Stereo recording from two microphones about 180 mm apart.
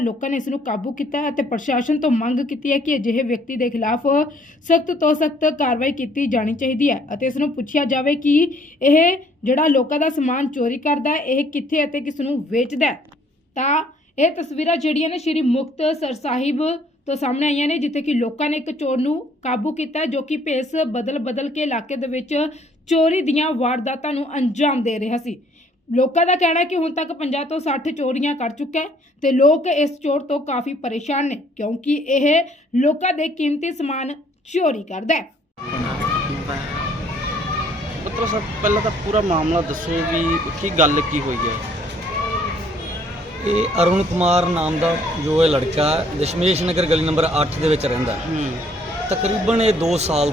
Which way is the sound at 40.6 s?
45° right (ahead or behind).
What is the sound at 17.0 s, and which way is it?
A woman's voice, 35° left (ahead or behind).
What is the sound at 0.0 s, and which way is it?
A woman's voice, 45° left (ahead or behind).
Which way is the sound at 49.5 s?
40° right (ahead or behind).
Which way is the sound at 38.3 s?
45° right (ahead or behind).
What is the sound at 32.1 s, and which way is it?
A woman's voice, 40° left (ahead or behind).